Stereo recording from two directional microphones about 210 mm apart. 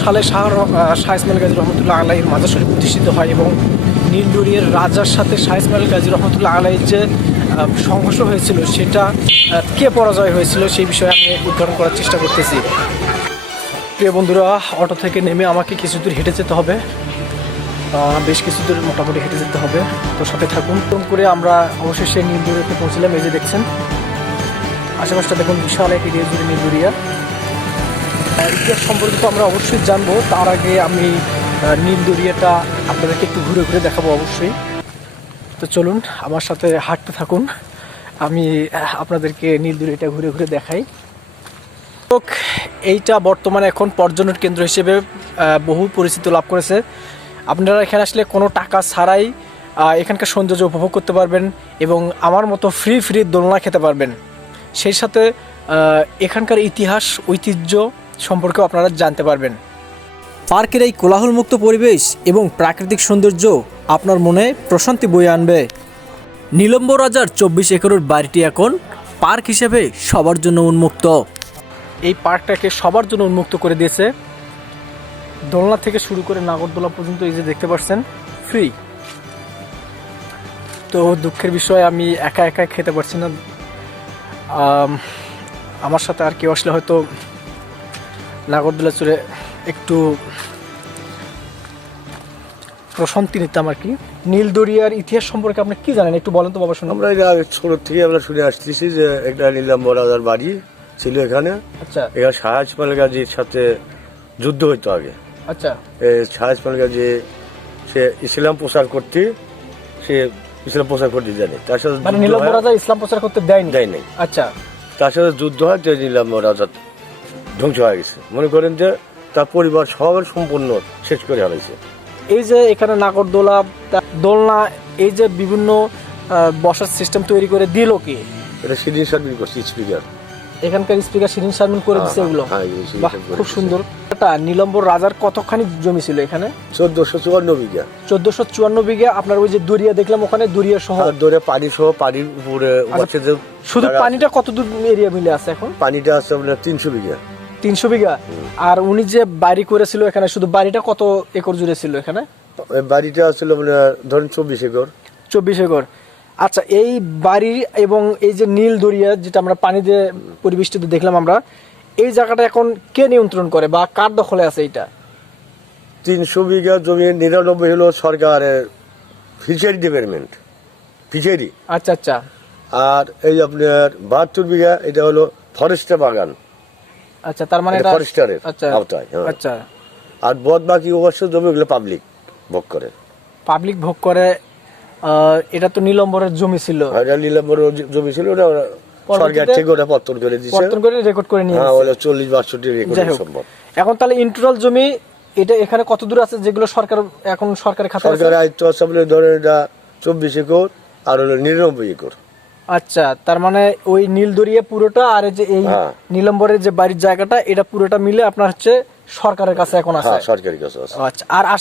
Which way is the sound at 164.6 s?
Centre (ahead or behind).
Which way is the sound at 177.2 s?
5° left (ahead or behind).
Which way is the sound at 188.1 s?
15° right (ahead or behind).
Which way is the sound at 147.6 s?
Centre (ahead or behind).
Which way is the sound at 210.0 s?
20° right (ahead or behind).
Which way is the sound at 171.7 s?
5° left (ahead or behind).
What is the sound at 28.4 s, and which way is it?
Speech, 45° left (ahead or behind).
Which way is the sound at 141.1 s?
15° right (ahead or behind).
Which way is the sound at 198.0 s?
15° right (ahead or behind).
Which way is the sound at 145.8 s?
15° right (ahead or behind).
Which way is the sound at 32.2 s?
Centre (ahead or behind).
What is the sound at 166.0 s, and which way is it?
A man's voice, 15° right (ahead or behind).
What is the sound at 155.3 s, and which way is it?
Speech, 5° left (ahead or behind).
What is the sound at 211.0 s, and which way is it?
Speech, 10° left (ahead or behind).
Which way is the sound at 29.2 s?
Centre (ahead or behind).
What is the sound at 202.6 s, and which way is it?
A man's voice, 5° left (ahead or behind).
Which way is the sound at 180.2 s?
15° right (ahead or behind).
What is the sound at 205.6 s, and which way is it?
Speech, 15° right (ahead or behind).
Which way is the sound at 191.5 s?
15° right (ahead or behind).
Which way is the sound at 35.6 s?
5° left (ahead or behind).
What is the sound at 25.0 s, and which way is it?
Speech, 10° left (ahead or behind).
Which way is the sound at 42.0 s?
Centre (ahead or behind).